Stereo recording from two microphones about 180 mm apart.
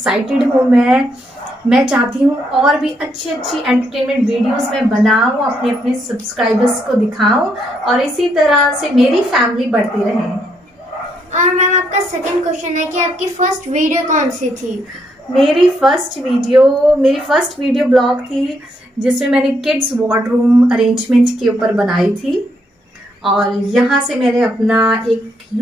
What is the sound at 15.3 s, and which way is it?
A woman's voice, centre (ahead or behind).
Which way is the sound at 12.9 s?
40° right (ahead or behind).